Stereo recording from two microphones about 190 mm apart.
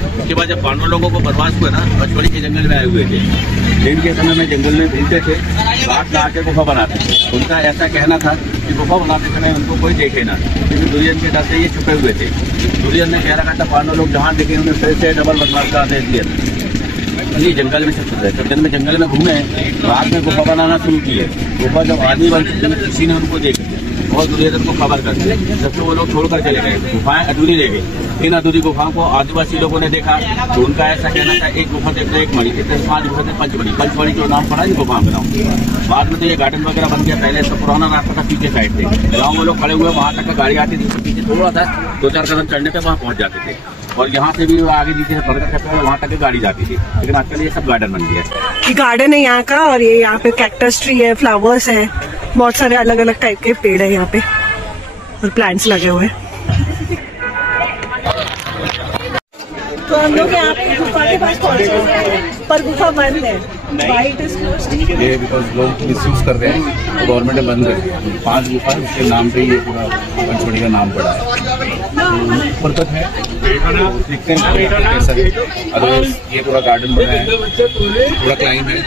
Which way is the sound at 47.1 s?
45° right (ahead or behind).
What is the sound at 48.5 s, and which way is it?
Speech, centre (ahead or behind).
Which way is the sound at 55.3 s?
5° left (ahead or behind).